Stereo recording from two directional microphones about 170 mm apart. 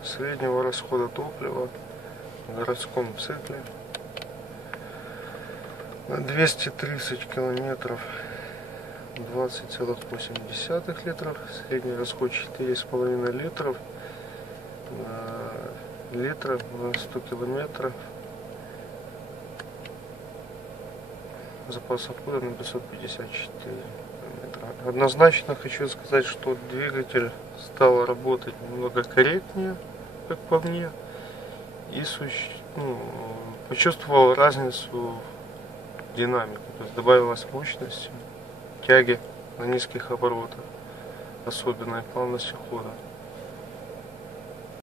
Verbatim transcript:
среднего расхода топлива в городском цикле на двести тридцать километров двадцать целых восемь десятых литров, средний расход четыре с половиной литров литра на сто километров, запас хода на пятьсот пятьдесят четыре метра. Однозначно хочу сказать, что двигатель стал работать немного корректнее, как по мне, и ну, почувствовал разницу в динамике, то есть добавилась мощность, тяги на низких оборотах, особенно и плавности хода.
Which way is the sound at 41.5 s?
20° left (ahead or behind).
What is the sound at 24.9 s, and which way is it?
A man's voice, 20° left (ahead or behind).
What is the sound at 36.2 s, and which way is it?
Speech, 20° left (ahead or behind).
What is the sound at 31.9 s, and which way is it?
Speech, 25° left (ahead or behind).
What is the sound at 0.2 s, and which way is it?
Speech, 15° left (ahead or behind).